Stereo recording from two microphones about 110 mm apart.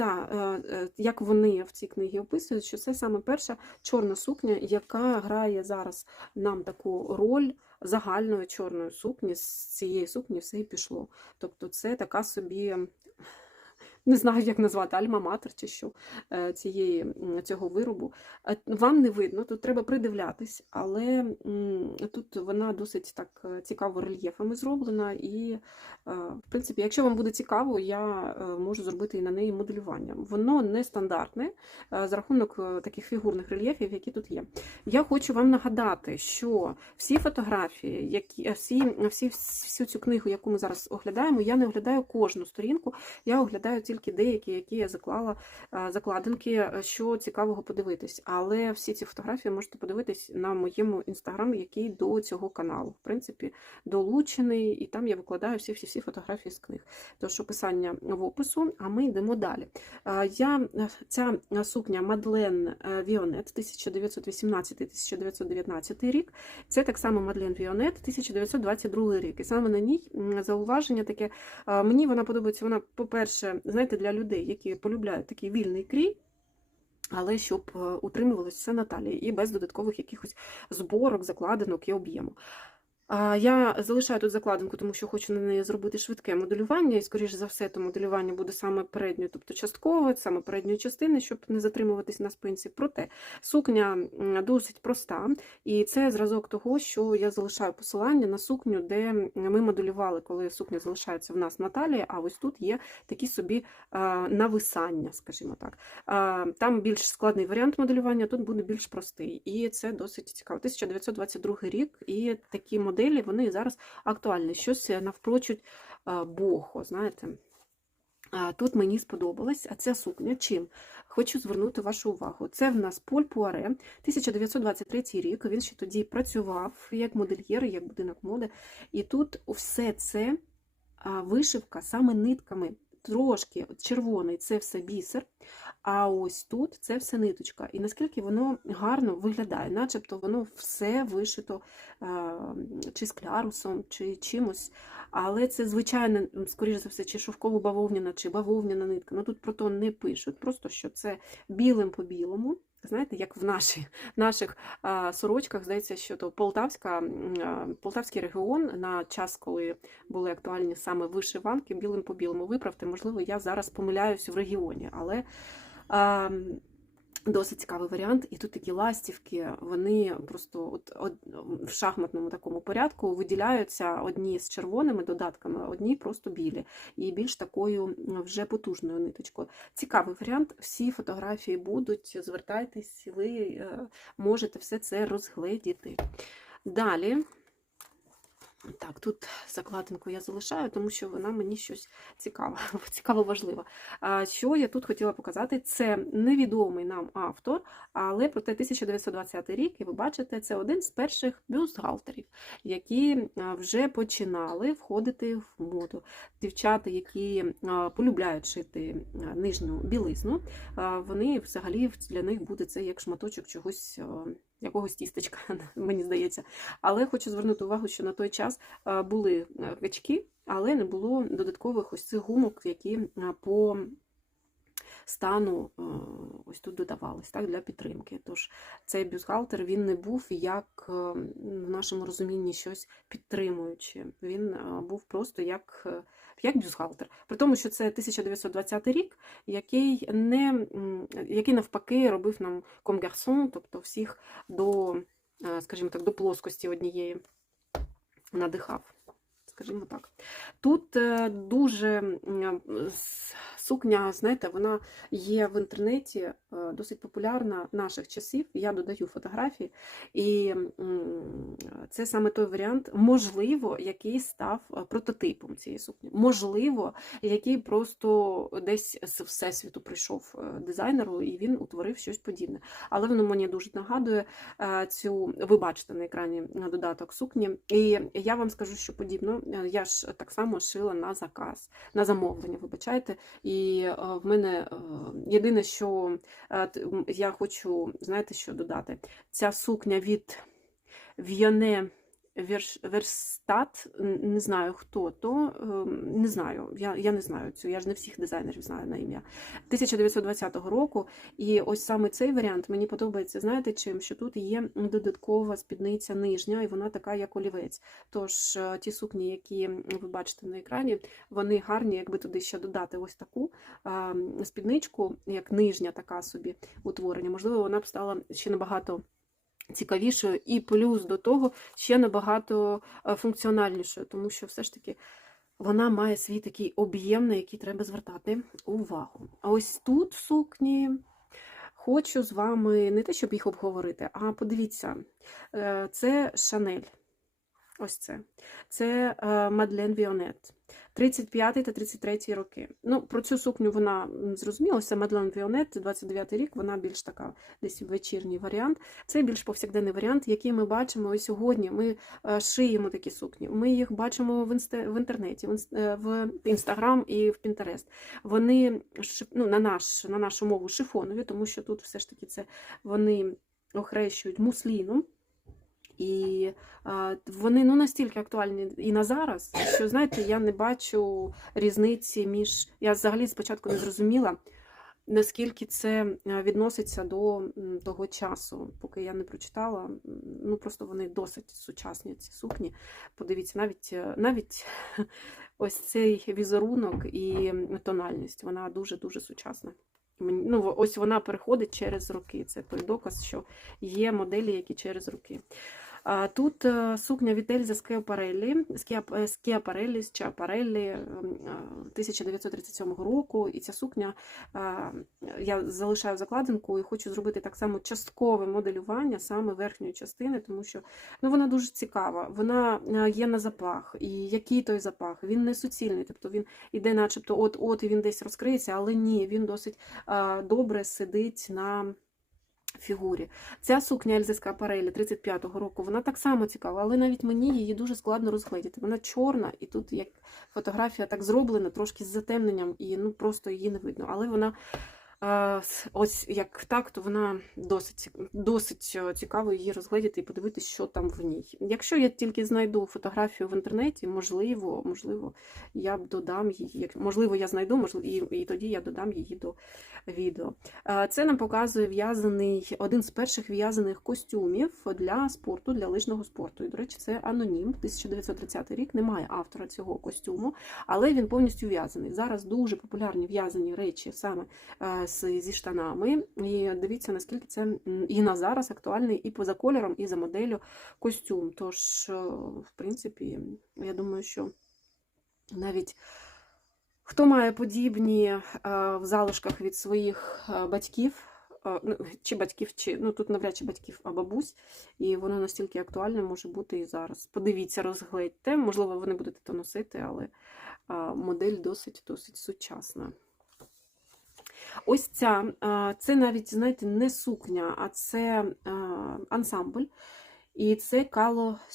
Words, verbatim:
та, як вони в цій книгі описують, що це саме перша чорна сукня, яка грає зараз нам таку роль загальної чорної сукні, з цієї сукні все і пішло. Тобто це така собі, не знаю, як назвати, альма-матер чи що, цієї, цього виробу. Вам не видно, тут треба придивлятись, але тут вона досить так цікаво рельєфами зроблена. І, в принципі, якщо вам буде цікаво, я можу зробити і на неї моделювання. Воно нестандартне за рахунок таких фігурних рельєфів, які тут є. Я хочу вам нагадати, що всі фотографії, які, всі, всі, всю цю книгу, яку ми зараз оглядаємо, я не оглядаю кожну сторінку, я оглядаю тільки деякі, які я заклала закладинки, що цікавого подивитись. Але всі ці фотографії можете подивитись на моєму інстаграм, який до цього каналу, в принципі, долучений, і там я викладаю всі-всі фотографії з книг. Тож описання в опису, а ми йдемо далі. Я, ця сукня Мадлен Віонет, тисяча дев'ятсот вісімнадцятий - тисяча дев'ятсот дев'ятнадцятий рік, це так само Мадлен Віонет, тисяча дев'ятсот двадцять другий рік. І саме на ній зауваження таке, мені вона подобається, вона, по-перше, знаєте, для людей, які полюбляють такий вільний крій, але щоб утримувалося все на талії і без додаткових якихось зборок, закладинок і об'єму. Я залишаю тут закладинку, тому що хочу на неї зробити швидке моделювання, і, скоріш за все, то моделювання буде саме передньою, тобто частково, саме передньої частини, щоб не затримуватись на спинці. Проте сукня досить проста, і це зразок того, що я залишаю посилання на сукню, де ми моделювали, коли сукня залишається в нас на талії, а ось тут є такі собі нависання, скажімо так. Там більш складний варіант моделювання, тут буде більш простий, і це досить цікаво. тисяча дев'ятсот двадцять другий рік, і такі моделі вони зараз актуальні. Щось навпрочуть бохо, знаєте. Тут мені сподобалась, а ця сукня чим? Хочу звернути вашу увагу. Це в нас Поль Пуаре, тисяча дев'ятсот двадцять третій рік, він ще тоді працював як модельєр, як будинок моди. І тут все це вишивка саме нитками. Трошки червоний – це все бісер, а ось тут це все ниточка. І наскільки воно гарно виглядає, начебто воно все вишито чи склярусом, чи чимось. Але це, звичайно, скоріш за все, чи шовково-бавовняна, чи бавовняна нитка. Ну тут про то не пишуть, просто що це білим по білому. Знаєте, як в наші, наших а, сорочках, здається, що то Полтавська, а, Полтавський регіон на час, коли були актуальні саме вишиванки, білим по білому. Виправте, можливо, я зараз помиляюсь в регіоні, але а, досить цікавий варіант. І тут такі ластівки, вони просто от, от, в шахматному такому порядку виділяються одні з червоними додатками, одні просто білі. І більш такою вже потужною ниточкою. Цікавий варіант. Всі фотографії будуть, звертайтесь, ви можете все це розгледіти. Далі. Так, тут закладинку я залишаю, тому що вона мені щось цікаве, цікаво важливо. Що я тут хотіла показати, це невідомий нам автор, але проте тисяча дев'ятсот двадцятий рік, і ви бачите, це один з перших бюстгальтерів, які вже починали входити в моду. Дівчата, які полюбляють шити нижню білизну, вони взагалі для них буде це як шматочок чогось, якогось тістечка, мені здається. Але хочу звернути увагу, що на той час були гачки, але не було додаткових ось цих гумок, які по стану ось тут додавались, так, для підтримки. Тож цей бюстгальтер, він не був як в нашому розумінні щось підтримуюче. Він був просто як, як бюстгальтер. При тому, що це тисяча дев'ятсот двадцятий рік, який, не, який навпаки робив нам comme garçon, тобто всіх до, скажімо так, до плоскості однієї надихав. Скажімо так. Тут дуже сукня, знаєте, вона є в інтернеті, досить популярна наших часів. Я додаю фотографії, і це саме той варіант, можливо, який став прототипом цієї сукні. Можливо, який просто десь з Всесвіту прийшов дизайнеру, і він утворив щось подібне. Але воно мені дуже нагадує цю, ви бачите на екрані додаток сукні. І я вам скажу, що подібно, я ж так само шила на заказ, на замовлення, вибачайте. І в мене єдине, що я хочу, знаєте, що додати? Ця сукня від В'яне Верстат, не знаю хто то, не знаю, я, я не знаю цю, я ж не всіх дизайнерів знаю на ім'я, тисяча дев'ятсот двадцятого року, і ось саме цей варіант мені подобається, знаєте чим, що тут є додаткова спідниця нижня, і вона така, як олівець. Тож ті сукні, які ви бачите на екрані, вони гарні, якби туди ще додати ось таку а, спідничку, як нижня така собі утворення, можливо, вона б стала ще набагато цікавішою, і плюс до того ще набагато функціональнішою, тому що все ж таки вона має свій такий об'єм, на який треба звертати увагу. А ось тут сукні хочу з вами не те, щоб їх обговорити, а подивіться, це Шанель. Ось це. Це Мадлен Віонет. тридцять п'ятий та тридцять третій роки. Ну, про цю сукню вона зрозуміла, це Мадлен Віонет, двадцять дев'ятий рік, вона більш така, десь вечірній варіант. Це більш повсякденний варіант, який ми бачимо і сьогодні. Ми шиємо такі сукні, ми їх бачимо в, інсте, в інтернеті, в Інстаграм і в Пінтерест. Вони, ну, на, наш, на нашу мову шифонові, тому що тут все ж таки це вони охрещують мусліном. І а, вони ну, настільки актуальні і на зараз, що, знаєте, я не бачу різниці між... Я взагалі спочатку не зрозуміла, наскільки це відноситься до того часу, поки я не прочитала. Ну, просто вони досить сучасні, ці сукні. Подивіться, навіть, навіть ось цей візерунок і тональність, вона дуже-дуже сучасна. Ну, ось вона переходить через роки. Це той доказ, що є моделі, які через роки. А тут сукня від Ельзи Скіапареллі, Скіапареллі, Скіапареллі тисяча дев'ятсот тридцять сьомого року. І ця сукня, я залишаю закладинку і хочу зробити так само часткове моделювання саме верхньої частини, тому що ну, вона дуже цікава. Вона є на запах. І який той запах? Він не суцільний, тобто він іде начебто от-от і він десь розкриється, але ні, він досить добре сидить на фігурі. Ця сукня Ельзи Скіапареллі тридцять п'ятого року, вона так само цікава, але навіть мені її дуже складно розгледіти. Вона чорна, і тут як фотографія так зроблена, трошки з затемненням, і ну просто її не видно. Але вона, ось як так, то вона досить, досить цікаво її розгледіти і подивитися, що там в ній. Якщо я тільки знайду фотографію в інтернеті, можливо, можливо, я додам її, можливо, я знайду, можливо, і, і тоді я додам її до відео. Це нам показує в'язаний, один з перших в'язаних костюмів для спорту, для лижного спорту. І, до речі, це анонім, тисяча дев'ятсот тридцятий рік, немає автора цього костюму, але він повністю в'язаний. Зараз дуже популярні в'язані речі саме зі штанами. І дивіться, наскільки це і на зараз актуальний і поза кольором, і за моделлю костюм. Тож, в принципі, я думаю, що навіть хто має подібні в залишках від своїх батьків, чи батьків, чи, ну тут навряд чи батьків, а бабусь, і воно настільки актуальне може бути і зараз. Подивіться, розгледьте, можливо, ви не будете то носити, але модель досить-досить сучасна. Ось ця, це навіть, знаєте, не сукня, а це ансамбль. І це Кало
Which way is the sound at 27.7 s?
40° left (ahead or behind).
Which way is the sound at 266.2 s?
30° left (ahead or behind).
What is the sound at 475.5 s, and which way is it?
Speech, 25° left (ahead or behind).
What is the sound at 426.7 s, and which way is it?
Speech, 45° left (ahead or behind).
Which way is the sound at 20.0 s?
20° left (ahead or behind).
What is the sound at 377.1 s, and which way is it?
Speech, 45° left (ahead or behind).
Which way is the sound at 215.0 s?
20° left (ahead or behind).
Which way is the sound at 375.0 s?
5° right (ahead or behind).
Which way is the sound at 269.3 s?
30° left (ahead or behind).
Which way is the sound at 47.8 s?
35° left (ahead or behind).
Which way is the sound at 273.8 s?
30° left (ahead or behind).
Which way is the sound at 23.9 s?
35° left (ahead or behind).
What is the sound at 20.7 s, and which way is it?
Speech, 35° left (ahead or behind).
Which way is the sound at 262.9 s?
25° left (ahead or behind).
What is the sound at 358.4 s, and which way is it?
Speech, 15° left (ahead or behind).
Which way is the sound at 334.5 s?
30° left (ahead or behind).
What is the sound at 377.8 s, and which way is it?
Speech, 35° left (ahead or behind).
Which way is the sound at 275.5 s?
15° left (ahead or behind).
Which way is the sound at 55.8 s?
30° left (ahead or behind).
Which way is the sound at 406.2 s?
25° left (ahead or behind).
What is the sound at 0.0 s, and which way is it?
Speech, 25° left (ahead or behind).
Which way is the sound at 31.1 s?
25° left (ahead or behind).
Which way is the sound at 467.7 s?
40° left (ahead or behind).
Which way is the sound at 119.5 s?
15° left (ahead or behind).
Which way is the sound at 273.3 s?
20° left (ahead or behind).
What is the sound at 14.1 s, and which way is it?
Speech, 25° left (ahead or behind).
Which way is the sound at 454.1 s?
30° left (ahead or behind).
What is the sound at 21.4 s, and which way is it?
Speech, 50° left (ahead or behind).